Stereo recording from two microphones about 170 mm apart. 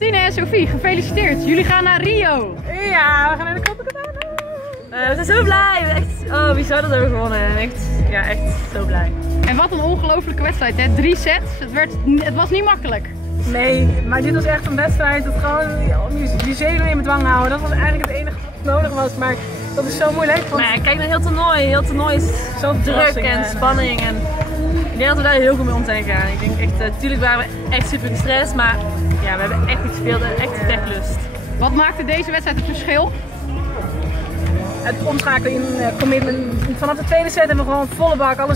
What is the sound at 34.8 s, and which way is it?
Speech, 15° right (ahead or behind).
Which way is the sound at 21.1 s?
35° left (ahead or behind).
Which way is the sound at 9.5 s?
50° left (ahead or behind).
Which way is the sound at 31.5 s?
45° left (ahead or behind).